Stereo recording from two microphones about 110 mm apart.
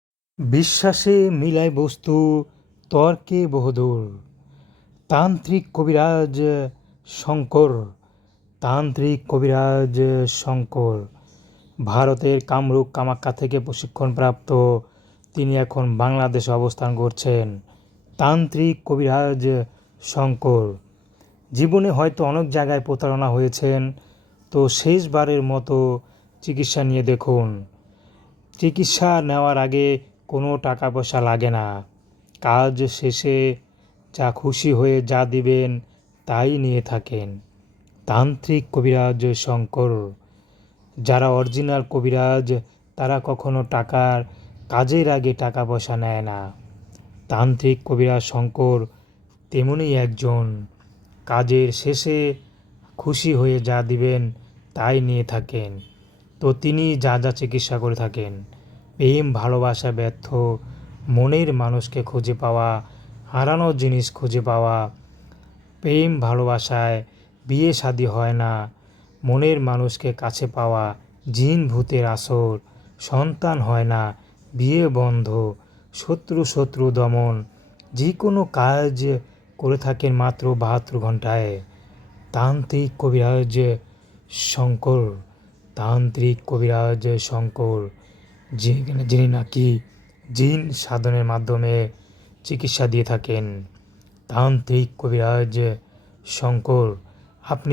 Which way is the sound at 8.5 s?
40° left (ahead or behind).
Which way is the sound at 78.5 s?
30° left (ahead or behind).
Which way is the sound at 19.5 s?
30° left (ahead or behind).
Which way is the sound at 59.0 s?
40° left (ahead or behind).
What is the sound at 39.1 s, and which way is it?
Speech, 50° left (ahead or behind).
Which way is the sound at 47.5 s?
50° left (ahead or behind).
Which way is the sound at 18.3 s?
20° left (ahead or behind).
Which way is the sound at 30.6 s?
45° left (ahead or behind).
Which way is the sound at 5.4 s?
40° left (ahead or behind).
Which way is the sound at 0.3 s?
25° left (ahead or behind).